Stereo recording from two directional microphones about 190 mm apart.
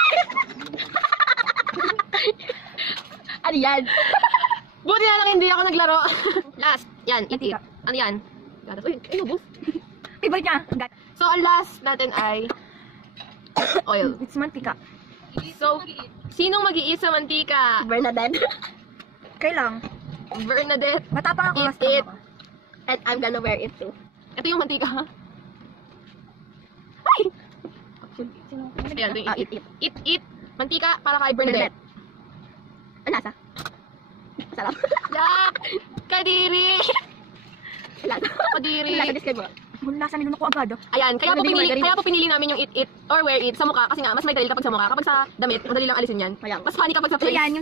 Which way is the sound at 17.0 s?
35° left (ahead or behind).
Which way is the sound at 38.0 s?
10° left (ahead or behind).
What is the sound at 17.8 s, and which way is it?
A woman's voice, 15° left (ahead or behind).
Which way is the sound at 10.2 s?
5° right (ahead or behind).